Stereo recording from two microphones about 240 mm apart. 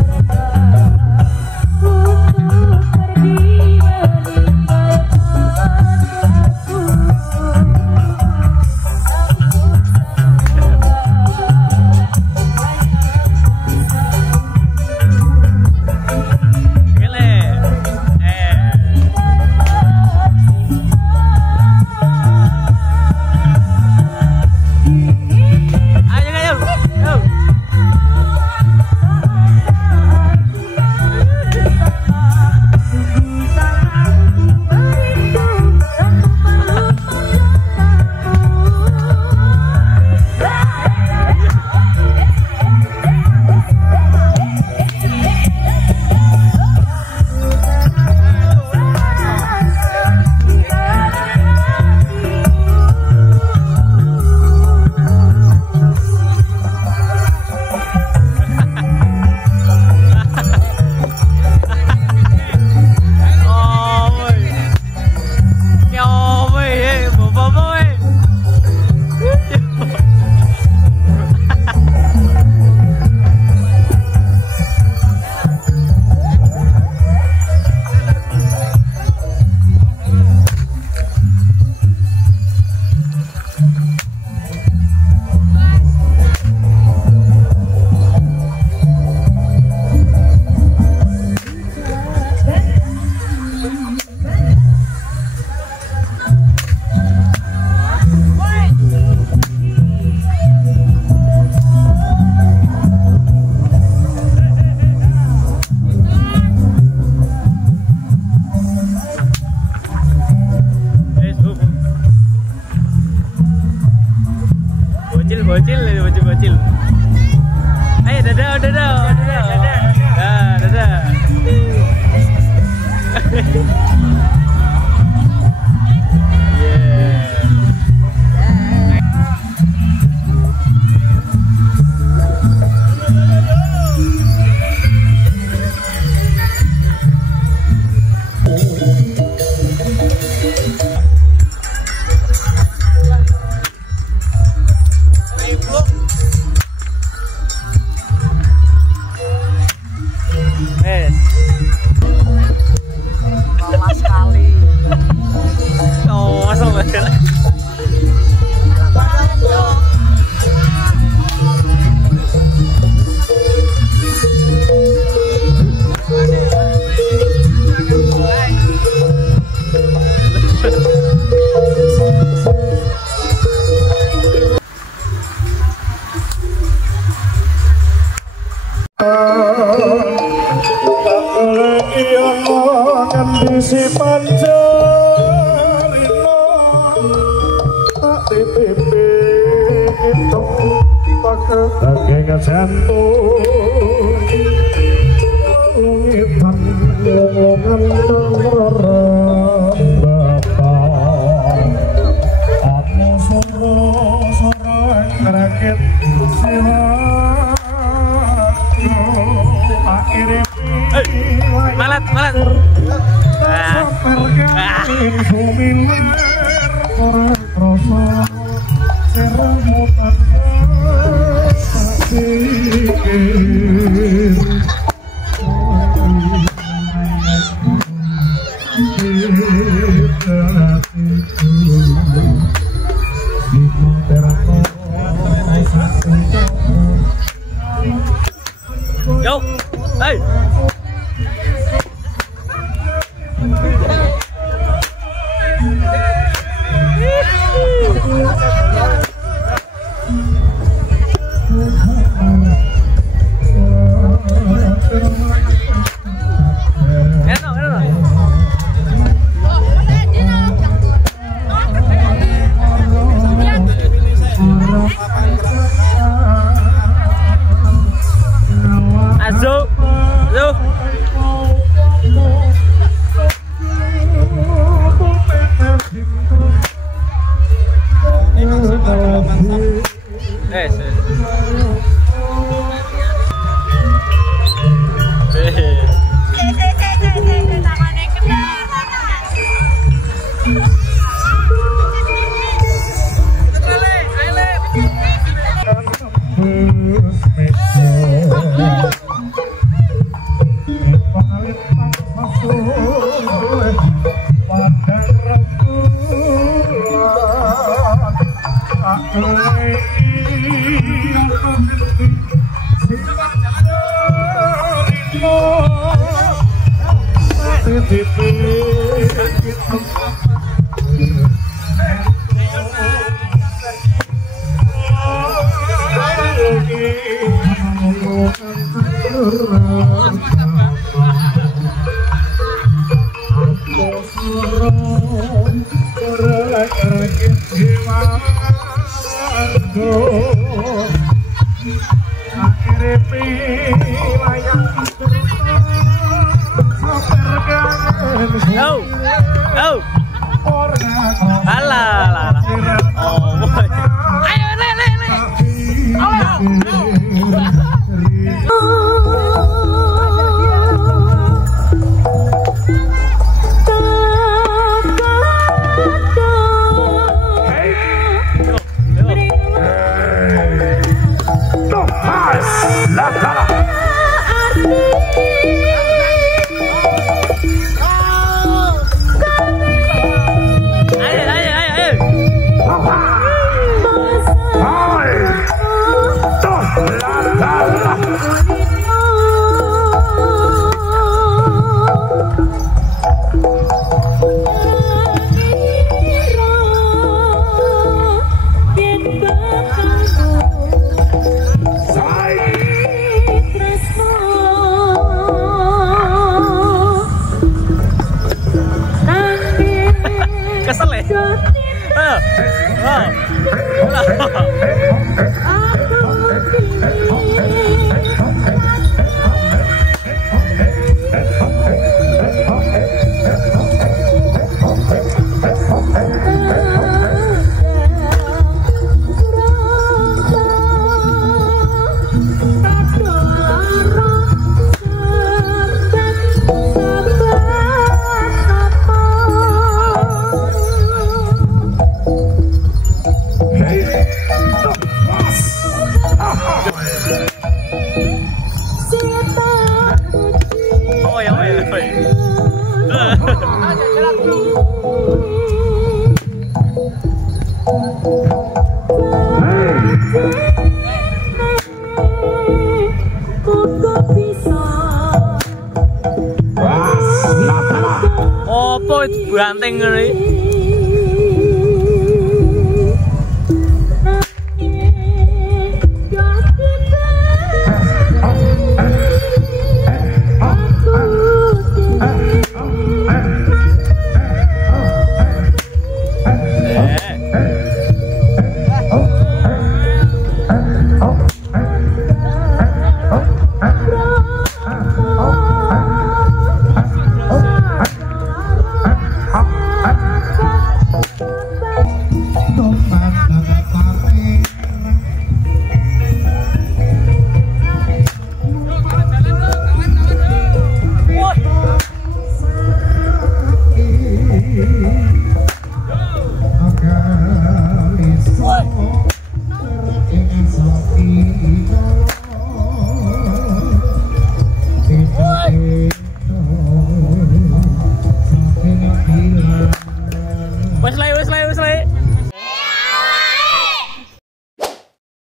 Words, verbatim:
bocil, bocil, bocil. Ayo dadah, dadah, dadah, dadah, dadah. Si panjalino tak titipi itu pakai daging jantung ngitan lolongan rara bapak aku soro-soro ngerakit siwaku akhirnya malat malat pergain sumiler orang kroso seramutan sikit yo, hey. Azo, azo. Es, es. Oh, oh, alah, alah, oh boy, ayo le le le, kesel ya? Oh, opo itu banteng ngeri. Wes lay, wes lay, wes lay.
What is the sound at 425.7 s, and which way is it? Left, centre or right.
Music, right.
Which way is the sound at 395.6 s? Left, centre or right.
Left.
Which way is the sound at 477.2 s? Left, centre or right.
Centre.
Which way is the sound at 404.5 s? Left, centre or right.
Left.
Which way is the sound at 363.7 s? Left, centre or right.
Centre.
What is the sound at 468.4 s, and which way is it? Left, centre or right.
Speech, centre.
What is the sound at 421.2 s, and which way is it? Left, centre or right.
Music, right.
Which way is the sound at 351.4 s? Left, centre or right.
Centre.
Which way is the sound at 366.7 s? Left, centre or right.
Left.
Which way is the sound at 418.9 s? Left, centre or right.
Right.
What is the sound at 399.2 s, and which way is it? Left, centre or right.
Music, left.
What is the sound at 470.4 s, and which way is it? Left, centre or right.
Music, right.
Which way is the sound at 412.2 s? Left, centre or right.
Right.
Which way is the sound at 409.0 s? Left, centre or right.
Centre.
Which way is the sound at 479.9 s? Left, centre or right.
Centre.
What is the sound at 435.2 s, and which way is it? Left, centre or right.
Music, centre.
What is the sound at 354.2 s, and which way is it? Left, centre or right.
Music, centre.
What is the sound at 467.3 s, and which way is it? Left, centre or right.
Music, centre.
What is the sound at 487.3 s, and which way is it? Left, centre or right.
Music, centre.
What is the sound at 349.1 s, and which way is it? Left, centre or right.
Music, right.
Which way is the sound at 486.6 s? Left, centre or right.
Centre.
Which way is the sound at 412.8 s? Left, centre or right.
Centre.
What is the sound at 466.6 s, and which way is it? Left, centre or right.
Music, centre.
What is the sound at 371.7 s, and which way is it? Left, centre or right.
Music, centre.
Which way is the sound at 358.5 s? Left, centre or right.
Centre.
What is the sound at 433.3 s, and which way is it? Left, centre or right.
Music, centre.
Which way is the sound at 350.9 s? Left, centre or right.
Right.